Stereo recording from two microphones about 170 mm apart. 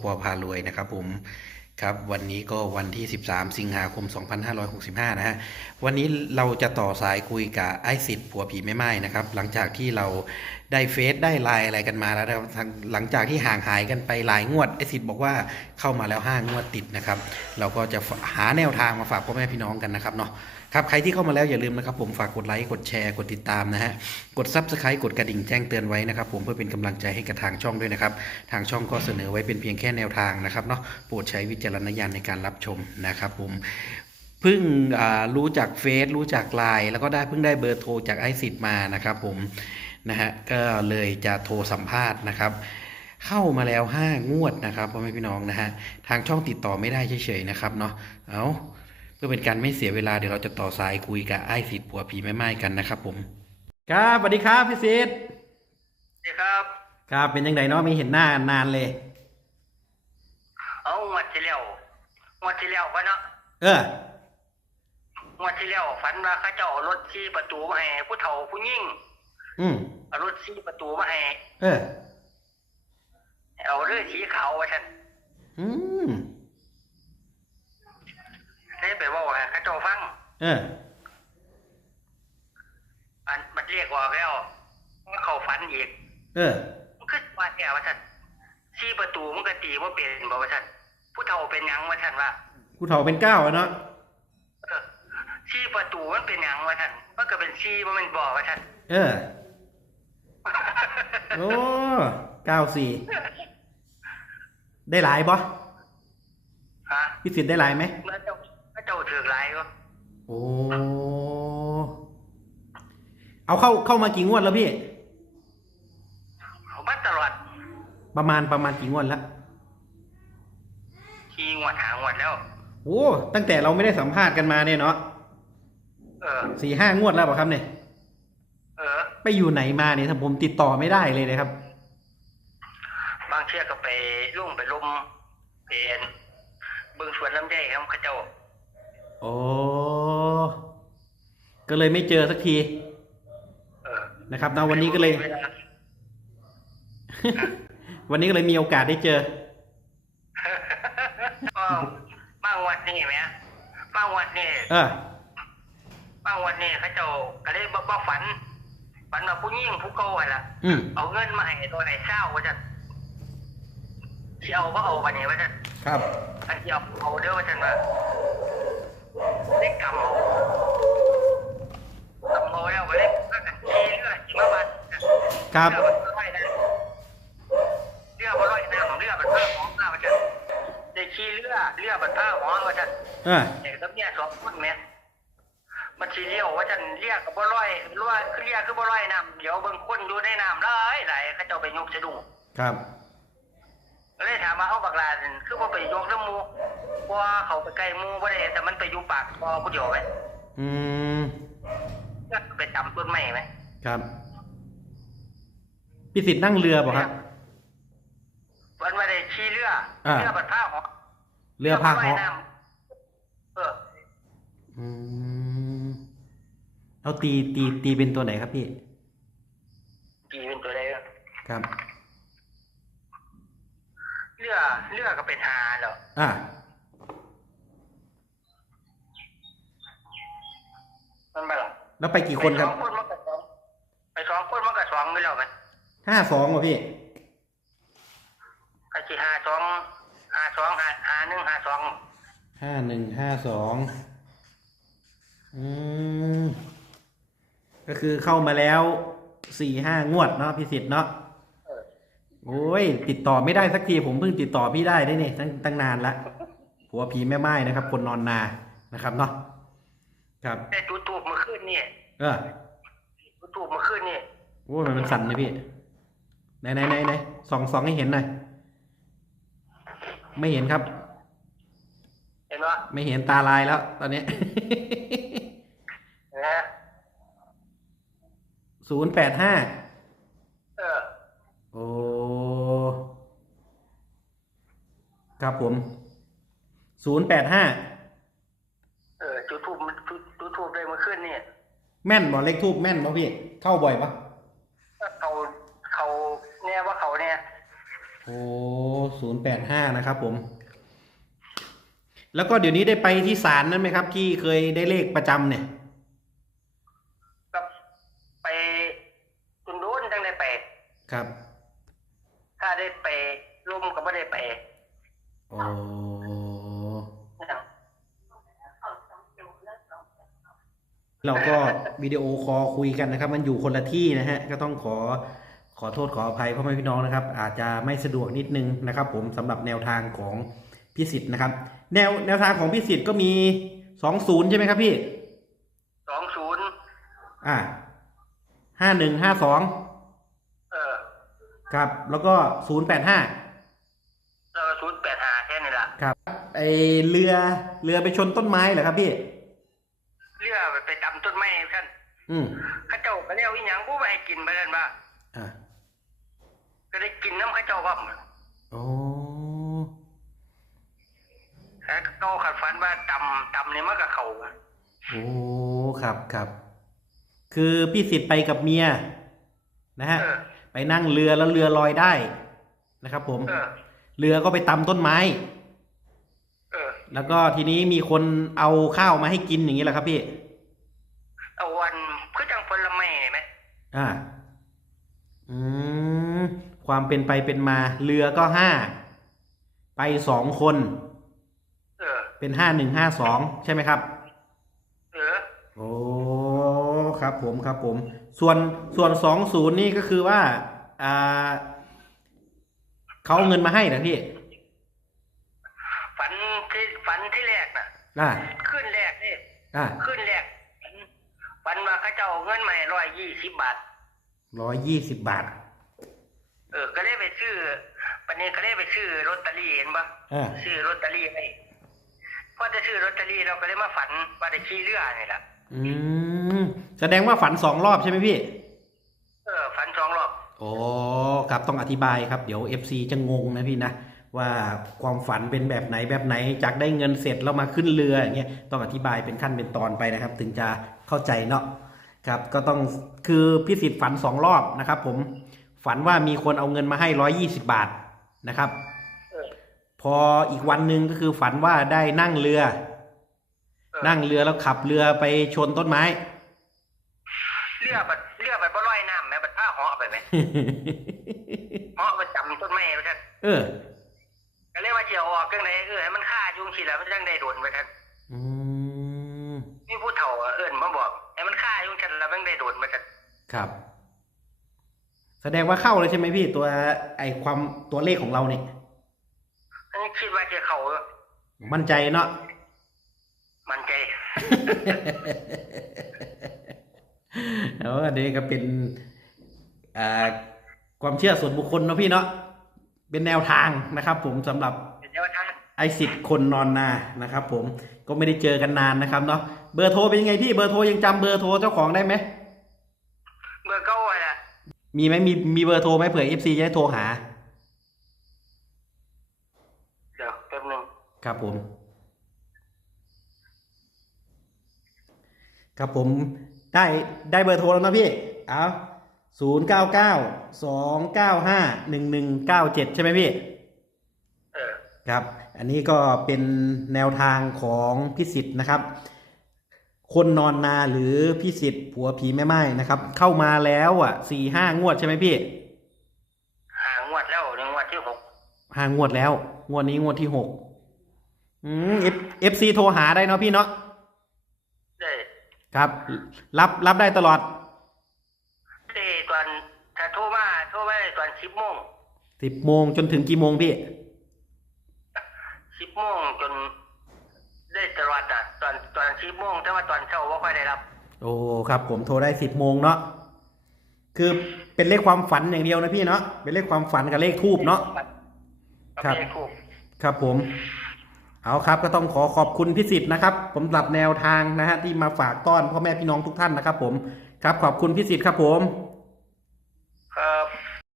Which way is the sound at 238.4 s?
5° right (ahead or behind).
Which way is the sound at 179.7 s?
5° right (ahead or behind).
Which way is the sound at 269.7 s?
5° right (ahead or behind).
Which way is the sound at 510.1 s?
10° right (ahead or behind).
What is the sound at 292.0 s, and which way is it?
Speech, 15° left (ahead or behind).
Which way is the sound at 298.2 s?
35° left (ahead or behind).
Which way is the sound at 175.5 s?
5° left (ahead or behind).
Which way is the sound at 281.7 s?
15° left (ahead or behind).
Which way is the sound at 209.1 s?
5° right (ahead or behind).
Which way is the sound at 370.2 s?
10° right (ahead or behind).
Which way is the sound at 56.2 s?
5° right (ahead or behind).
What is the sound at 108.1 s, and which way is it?
A man's voice, 5° right (ahead or behind).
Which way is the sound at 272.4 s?
5° right (ahead or behind).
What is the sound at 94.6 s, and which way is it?
Speech, 5° right (ahead or behind).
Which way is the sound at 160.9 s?
5° right (ahead or behind).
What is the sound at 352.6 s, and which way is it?
Speech, 10° right (ahead or behind).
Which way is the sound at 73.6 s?
5° right (ahead or behind).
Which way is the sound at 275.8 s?
5° right (ahead or behind).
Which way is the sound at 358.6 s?
15° left (ahead or behind).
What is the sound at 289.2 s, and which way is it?
Radio, 5° right (ahead or behind).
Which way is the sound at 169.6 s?
5° right (ahead or behind).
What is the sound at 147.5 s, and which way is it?
A man's voice, 10° left (ahead or behind).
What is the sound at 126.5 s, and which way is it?
A man's voice, 5° left (ahead or behind).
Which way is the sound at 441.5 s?
15° left (ahead or behind).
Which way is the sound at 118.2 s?
10° left (ahead or behind).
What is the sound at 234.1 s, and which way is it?
Radio, 5° right (ahead or behind).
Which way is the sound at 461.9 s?
10° right (ahead or behind).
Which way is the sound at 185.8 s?
5° right (ahead or behind).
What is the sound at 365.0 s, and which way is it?
Mantra, 10° right (ahead or behind).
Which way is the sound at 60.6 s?
5° right (ahead or behind).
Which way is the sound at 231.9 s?
15° left (ahead or behind).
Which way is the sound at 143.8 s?
5° right (ahead or behind).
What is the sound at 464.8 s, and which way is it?
Speech, 10° right (ahead or behind).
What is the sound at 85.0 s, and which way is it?
Telephone, 5° right (ahead or behind).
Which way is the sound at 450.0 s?
10° left (ahead or behind).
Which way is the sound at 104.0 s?
5° right (ahead or behind).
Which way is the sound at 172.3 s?
5° right (ahead or behind).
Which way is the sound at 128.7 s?
5° right (ahead or behind).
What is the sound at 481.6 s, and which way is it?
A man's voice, 5° left (ahead or behind).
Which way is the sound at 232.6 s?
5° right (ahead or behind).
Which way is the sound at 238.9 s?
5° right (ahead or behind).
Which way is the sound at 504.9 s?
5° left (ahead or behind).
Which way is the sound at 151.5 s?
5° right (ahead or behind).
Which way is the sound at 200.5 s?
10° left (ahead or behind).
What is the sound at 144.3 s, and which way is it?
Speech, 5° left (ahead or behind).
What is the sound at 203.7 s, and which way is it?
Speech, 10° left (ahead or behind).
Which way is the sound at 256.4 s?
10° right (ahead or behind).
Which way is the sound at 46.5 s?
5° left (ahead or behind).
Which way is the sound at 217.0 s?
15° left (ahead or behind).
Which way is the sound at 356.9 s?
10° right (ahead or behind).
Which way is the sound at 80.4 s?
5° left (ahead or behind).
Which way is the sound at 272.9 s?
5° left (ahead or behind).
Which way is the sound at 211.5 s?
10° left (ahead or behind).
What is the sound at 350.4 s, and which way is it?
Speech, 10° right (ahead or behind).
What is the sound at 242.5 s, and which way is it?
Speech, 30° left (ahead or behind).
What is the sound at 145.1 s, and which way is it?
A man's voice, 5° right (ahead or behind).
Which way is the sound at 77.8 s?
5° right (ahead or behind).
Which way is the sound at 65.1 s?
5° right (ahead or behind).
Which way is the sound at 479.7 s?
10° right (ahead or behind).